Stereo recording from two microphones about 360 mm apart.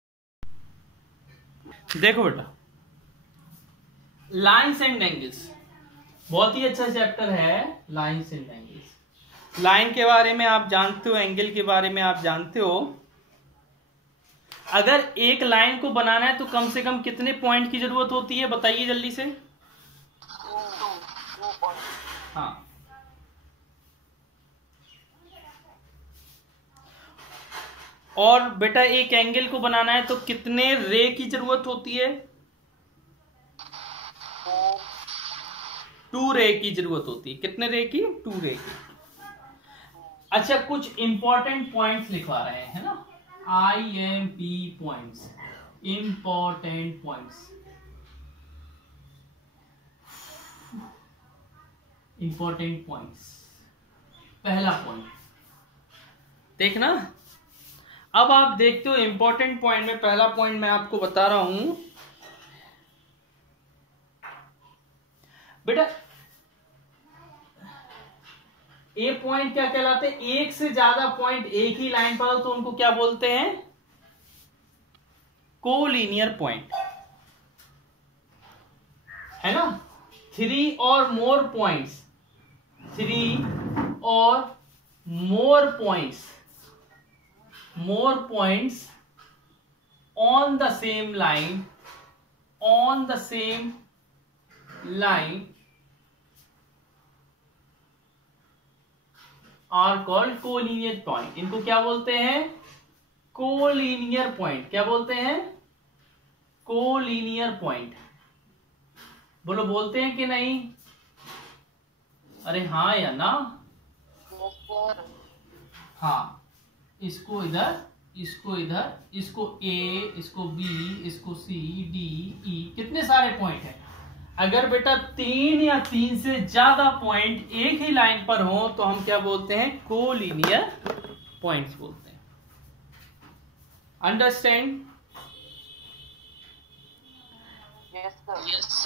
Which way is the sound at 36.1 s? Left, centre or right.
Centre.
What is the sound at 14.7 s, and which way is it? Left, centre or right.
Speech, centre.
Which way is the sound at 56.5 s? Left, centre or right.
Left.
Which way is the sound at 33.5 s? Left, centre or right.
Centre.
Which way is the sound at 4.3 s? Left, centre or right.
Right.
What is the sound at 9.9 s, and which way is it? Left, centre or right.
Speech, centre.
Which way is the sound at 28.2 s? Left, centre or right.
Centre.